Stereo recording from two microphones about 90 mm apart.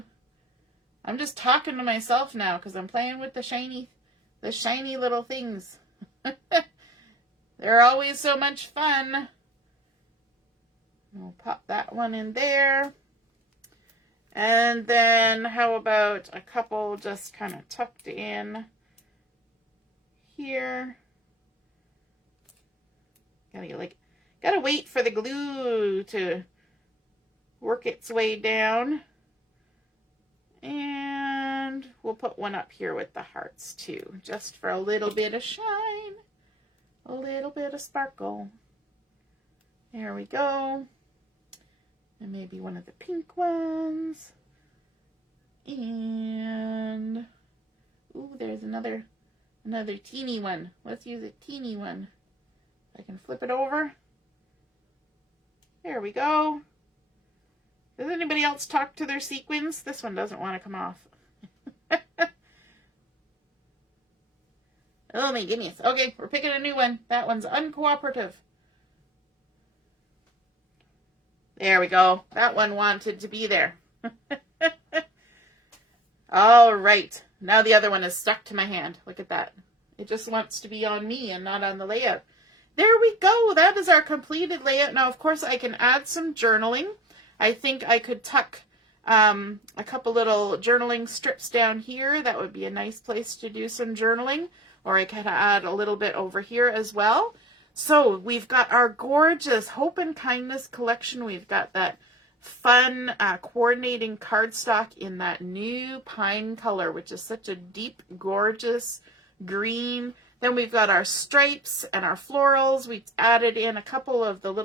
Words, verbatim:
I'm just talking to myself now because I'm playing with the shiny, the shiny little things. They're always so much fun. We'll pop that one in there. And then how about a couple just kind of tucked in here. Gotta like, gotta wait for the glue to work its way down. And we'll put one up here with the hearts too, just for a little bit of shine, a little bit of sparkle. There we go. And maybe one of the pink ones. And, ooh, there's another, another teeny one. Let's use a teeny one. I can flip it over. There we go. Does anybody else talk to their sequins? This one doesn't want to come off. Oh my goodness. Okay, we're picking a new one. That one's uncooperative. There we go. That one wanted to be there. All right. Now the other one is stuck to my hand. Look at that. It just wants to be on me and not on the layout. There we go. That is our completed layout. Now, of course, I can add some journaling. I think I could tuck um, a couple little journaling strips down here. That would be a nice place to do some journaling. Or I could add a little bit over here as well. So we've got our gorgeous Hope and Kindness collection. We've got that fun uh, coordinating cardstock in that new pine color, which is such a deep, gorgeous green. Then we've got our stripes and our florals. We've added in a couple of the little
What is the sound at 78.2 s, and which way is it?
A woman's voice, 60° right (ahead or behind).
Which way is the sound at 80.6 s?
70° right (ahead or behind).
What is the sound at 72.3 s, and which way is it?
Speech, 45° right (ahead or behind).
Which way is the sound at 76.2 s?
40° right (ahead or behind).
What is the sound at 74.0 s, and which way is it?
Music, 20° right (ahead or behind).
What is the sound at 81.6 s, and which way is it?
A woman's voice, 45° right (ahead or behind).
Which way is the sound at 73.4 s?
40° right (ahead or behind).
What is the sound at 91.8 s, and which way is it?
Speech, 55° right (ahead or behind).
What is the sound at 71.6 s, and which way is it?
Speech, 5° right (ahead or behind).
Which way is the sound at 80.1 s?
80° right.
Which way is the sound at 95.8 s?
45° right (ahead or behind).